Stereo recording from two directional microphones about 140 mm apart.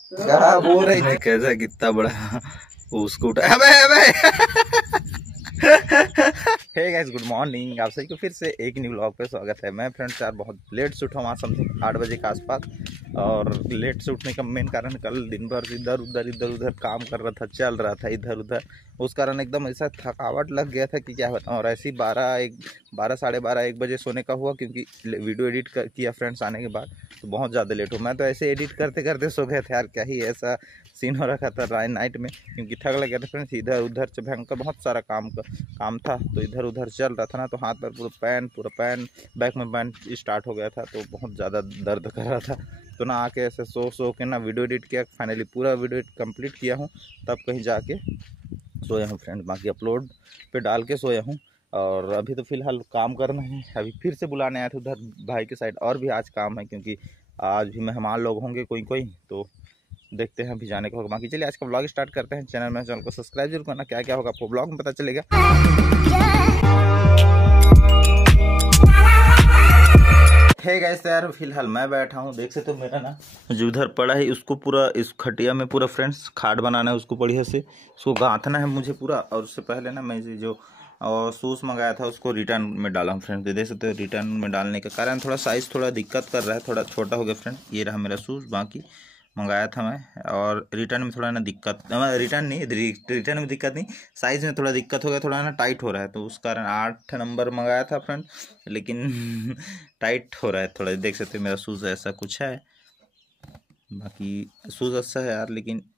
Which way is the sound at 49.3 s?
20° right (ahead or behind).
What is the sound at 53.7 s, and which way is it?
Speech, 10° right (ahead or behind).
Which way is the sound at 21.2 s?
30° right (ahead or behind).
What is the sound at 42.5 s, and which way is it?
A man's voice, 35° right (ahead or behind).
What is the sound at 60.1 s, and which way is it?
Speech, 20° right (ahead or behind).